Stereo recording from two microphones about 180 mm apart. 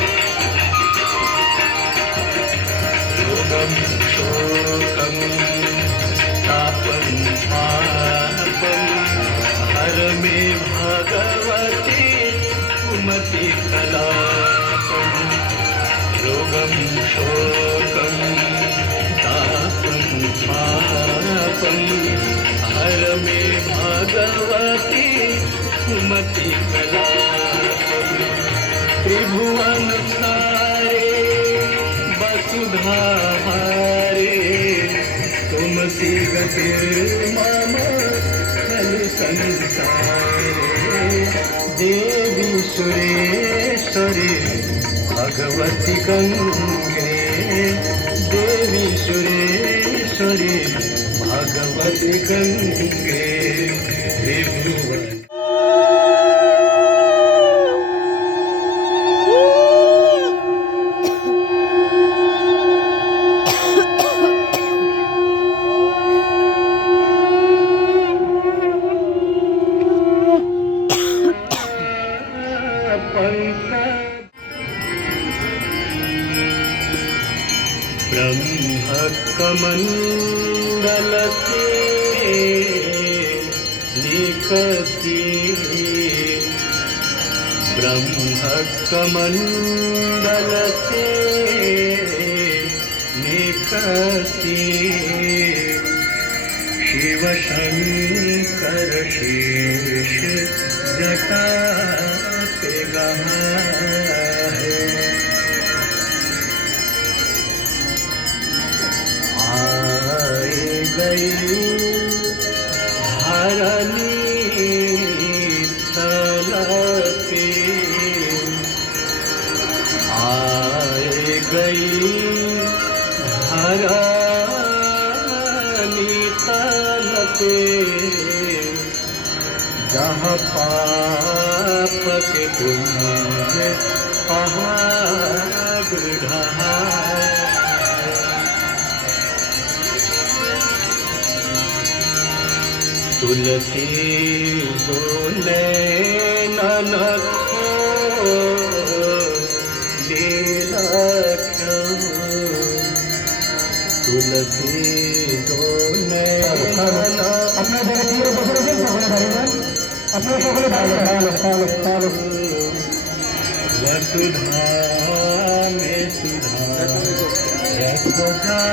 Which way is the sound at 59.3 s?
15° left (ahead or behind).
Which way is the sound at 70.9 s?
10° left (ahead or behind).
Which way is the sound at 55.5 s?
10° left (ahead or behind).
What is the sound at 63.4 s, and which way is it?
Music, 25° left (ahead or behind).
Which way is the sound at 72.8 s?
70° right (ahead or behind).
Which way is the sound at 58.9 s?
5° right (ahead or behind).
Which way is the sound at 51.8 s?
50° right (ahead or behind).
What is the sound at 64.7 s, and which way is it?
Wind instrument, 30° right (ahead or behind).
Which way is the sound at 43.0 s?
5° right (ahead or behind).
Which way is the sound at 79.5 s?
25° right (ahead or behind).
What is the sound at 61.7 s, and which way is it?
Music, 25° right (ahead or behind).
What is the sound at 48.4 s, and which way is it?
Music, 20° right (ahead or behind).